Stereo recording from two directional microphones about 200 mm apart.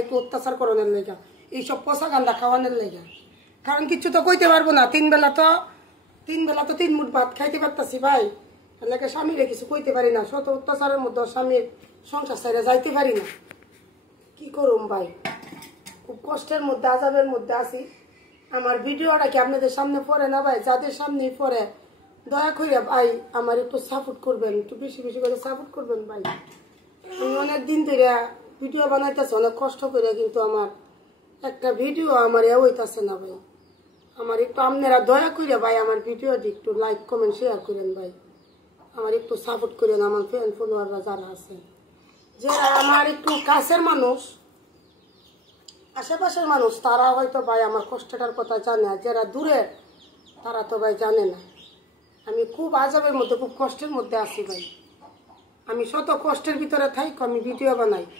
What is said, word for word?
একটু অত্যাচার করানোর লেগা, এইসব পচা গান্দা খাওয়ানোর লেগা। কারণ কিছু তো কইতে পারবো না, তিন বেলা তো তিন বেলা তো তিন মুঠ ভাত খাইতে পারতাছি ভাই, এলাকা স্বামীরে কিছু কইতে পারি না। শত অত্যাচারের মধ্যে স্বামীর সংসার ছাইরা যাইতে পারি না, কি করুম ভাই, খুব কষ্টের মধ্যে আজাবের মধ্যে আছি। আমার ভিডিওটা কি আপনাদের সামনে পড়ে না ভাই? যাদের সামনে পড়ে দয়া করে ভাই আমার একটু সাপোর্ট করবেন, একটু বেশি বেশি করে সাপোর্ট করবেন ভাই। আমি অনেক দিন ধরে ভিডিও বানাইতেছি অনেক কষ্ট করে, কিন্তু আমার একটা ভিডিও আমার এ হইতাছে না ভাই। আমার একটু আপনারা দয়া করে ভাই আমার ভিডিওটি একটু লাইক কমেন্ট শেয়ার করেন ভাই, আমার একটু সাপোর্ট করেন। আমার ফ্যান ফলোয়াররা যারা আছে, যারা আমার একটু কাছের মানুষ, আশেপাশের মানুষ, তারা হয়তো ভাই আমার কষ্টটার কথা জানে, যারা দূরে তারা তো ভাই জানে না। আমি খুব আজাবের মধ্যে, খুব কষ্টের মধ্যে আছি ভাই। আমি শত কষ্টের ভিতরে থাকি, আমি ভিডিও বানাই।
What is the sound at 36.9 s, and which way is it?
Speech, 15° right (ahead or behind).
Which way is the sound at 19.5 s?
20° right (ahead or behind).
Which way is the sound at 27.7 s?
25° right (ahead or behind).